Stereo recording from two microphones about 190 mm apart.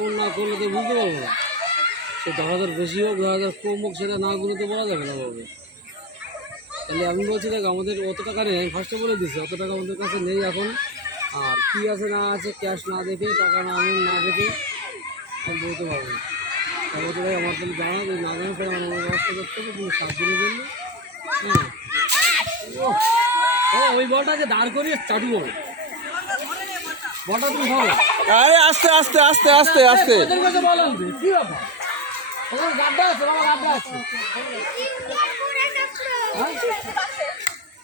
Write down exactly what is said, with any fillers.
না করলে তো বুঝতে পারবো না, সে দশ হাজার বেশি হোক দশ হাজার কম হোক সেটা না গুনে তো বলা যাবে না বাবু। তাহলে আমি বলছি দেখ আমাদের অত টাকা নেই, আমি ফার্স্টে বলে দিচ্ছি অত টাকা আমাদের কাছে নেই এখন। আর কী আছে না আছে ক্যাশ না দেখে টাকা না না দেখে আমি বলতে পারবো না। তারপর তো ভাই আমার তাহলে জানা যে না জানা তাহলে আমার ব্যবস্থা করতে হবে তুমি সাত দিনের জন্য। হ্যাঁ ওই বলটাকে দাঁড় করিয়ে চাটু বল, বলটা তুমি ধরো। আরে আস্তে আস্তে আস্তে আস্তে আস্তে বলেন কি ব্যাপার, ওখানে গাড্ডা আছে বাবা, গাড্ডা আছে।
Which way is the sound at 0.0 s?
65° right (ahead or behind).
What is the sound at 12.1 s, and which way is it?
A child's voice, 65° right (ahead or behind).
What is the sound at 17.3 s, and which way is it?
A child's voice, 55° right (ahead or behind).